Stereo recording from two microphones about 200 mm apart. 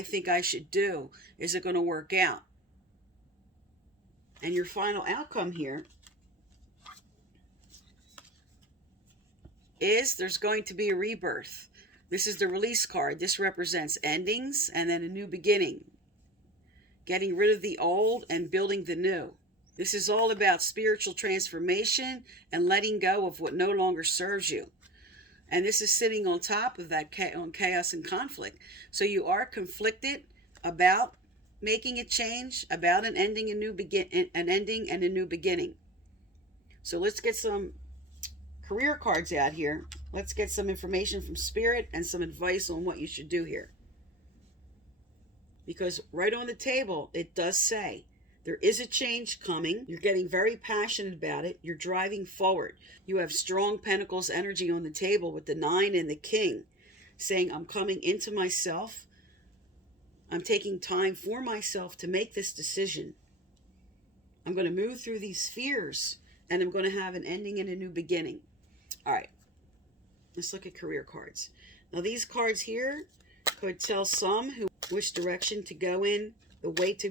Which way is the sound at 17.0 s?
50° right (ahead or behind).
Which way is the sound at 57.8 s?
45° right (ahead or behind).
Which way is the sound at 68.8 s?
45° right (ahead or behind).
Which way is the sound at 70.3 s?
45° right (ahead or behind).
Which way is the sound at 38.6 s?
40° right (ahead or behind).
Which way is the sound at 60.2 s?
45° right (ahead or behind).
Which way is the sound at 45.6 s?
45° right (ahead or behind).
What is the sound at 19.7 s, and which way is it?
Speech, 50° right (ahead or behind).